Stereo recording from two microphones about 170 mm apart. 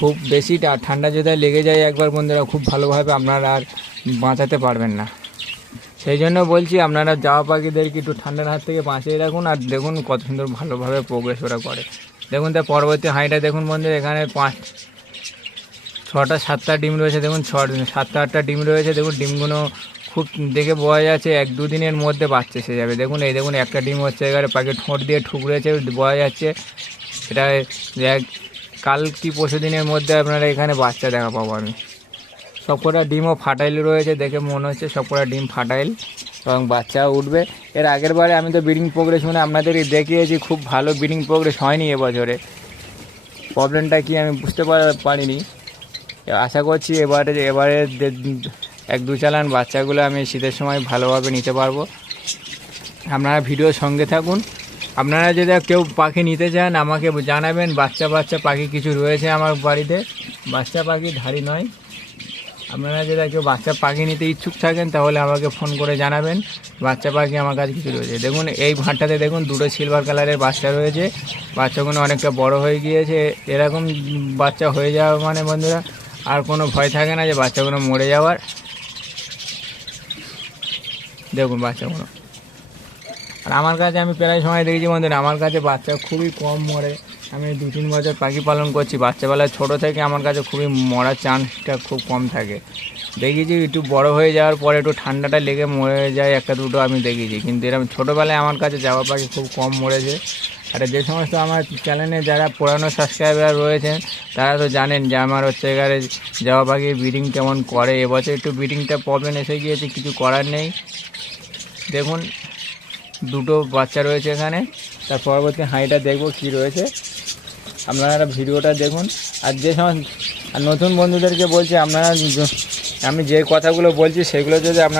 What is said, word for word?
খুব বেশি ঠান্ডা যদি লেগে যায় একবার বন্ধুরা, খুব ভালোভাবে আপনারা আর বাঁচাতে পারবেন না। সেই জন্য বলছি আপনারা জাওয়া পাখিদেরকে একটু ঠান্ডার হাত থেকে বাঁচিয়ে রাখুন। আর দেখুন কত সুন্দর ভালোভাবে প্রোগ্রেস ওরা করে। দেখুন তার পরবর্তী হাঁড়িটা দেখুন বন্ধুরা, এখানে পাঁচ ছটা সাতটা ডিম রয়েছে। দেখুন ছ সাতটা আটটা ডিম রয়েছে। দেখুন ডিমগুলো খুব দেখে বোঝা যাচ্ছে এক দুদিনের মধ্যে বাচ্চা এসে যাবে। দেখুন এই দেখুন একটা ডিম হচ্ছে, এবারে পাখি ঠোঁট দিয়ে ঠুকরেছে, বোঝা যাচ্ছে এটা এক কাল কি পরশু দিনের মধ্যে আপনারা এখানে বাচ্চা দেখা পাবো আমি। সবকটা ডিমও ফাটাইল রয়েছে, দেখে মনে হচ্ছে সবকটা ডিম ফাটাইল এবং বাচ্চা উঠবে। এর আগের বারে আমি তো ব্রিডিং প্রোগ্রেস মানে আপনাদের দেখিয়েছি, খুব ভালো ব্রিডিং প্রোগ্রেস হয়নি এবছরে। প্রবলেমটা কি আমি বুঝতে পারিনি। আশা করছি এবারে এবারে এক দু চালান বাচ্চাগুলো আমি শীতের সময় ভালোভাবে নিতে পারবো। আপনারা ভিডিওর সঙ্গে থাকুন। আপনারা যদি কেউ পাখি নিতে চান আমাকে জানাবেন। বাচ্চা বাচ্চা পাখি কিছু রয়েছে আমার বাড়িতে, বাচ্চা পাখি ধাড়ি নয়। আপনারা যদি কেউ বাচ্চা পাখি নিতে ইচ্ছুক থাকেন তাহলে আমাকে ফোন করে জানাবেন। বাচ্চা পাখি আমার কাছে কিছু রয়েছে। দেখুন এই ভাঁটটাতে দেখুন দুটো সিলভার কালারের বাচ্চা রয়েছে। বাচ্চাগুলো অনেকটা বড় হয়ে গিয়েছে। এরকম বাচ্চা হয়ে যাওয়া মানে বন্ধুরা আর কোনো ভয় থাকে না যে বাচ্চাগুলো মরে যাওয়ার। দেখুন বাচ্চাগুলো, আর আমার কাছে আমি প্রায় সময় দেখেছি বন্ধুরা, আমার কাছে বাচ্চা খুবই কম মরে। আমি দু তিন বছর পাখি পালন করছি, বাচ্চাবেলায় ছোটো থেকে আমার কাছে খুবই মরার চান্সটা খুব কম থাকে। দেখেছি একটু বড় হয়ে যাওয়ার পরে একটু ঠান্ডাটা লেগে মরে যায় একটা দুটো আমি দেখেছি, কিন্তু এরকম ছোটোবেলায় আমার কাছে জাওয়া পাখি খুব কম মরেছে। আর যে সমস্ত আমার চ্যানেলে যারা পুরানো সাবস্ক্রাইবার রয়েছেন তারা তো জানেন যে আমার হচ্ছে এখানে জাওয়া পাখি ব্রিডিং কেমন করে। এবছর একটু ব্রিডিংটা প্রবলেম এসে গিয়েছে, কিছু করার নেই। দেখুন দুটো বাচ্চা রয়েছে এখানে। তার পরবর্তী হাঁড়িটা দেখবো কী রয়েছে, আপনারা ভিডিওটা দেখুন। আর যে সমস্ত নতুন বন্ধুদেরকে বলছি, আপনারা আমি যে কথাগুলো বলছি সেগুলো যদি আপনারা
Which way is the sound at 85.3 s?
15° right (ahead or behind).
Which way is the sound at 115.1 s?
45° left (ahead or behind).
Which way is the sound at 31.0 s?
5° left (ahead or behind).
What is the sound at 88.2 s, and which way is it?
Speech, 5° right (ahead or behind).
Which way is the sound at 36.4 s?
30° left (ahead or behind).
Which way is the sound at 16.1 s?
Centre (ahead or behind).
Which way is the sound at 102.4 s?
25° right (ahead or behind).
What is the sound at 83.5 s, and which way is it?
Speech, 25° left (ahead or behind).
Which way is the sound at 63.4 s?
20° left (ahead or behind).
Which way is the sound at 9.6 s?
Centre (ahead or behind).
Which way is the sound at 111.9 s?
Centre (ahead or behind).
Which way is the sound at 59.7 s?
20° left (ahead or behind).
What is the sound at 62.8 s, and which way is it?
Speech, 30° left (ahead or behind).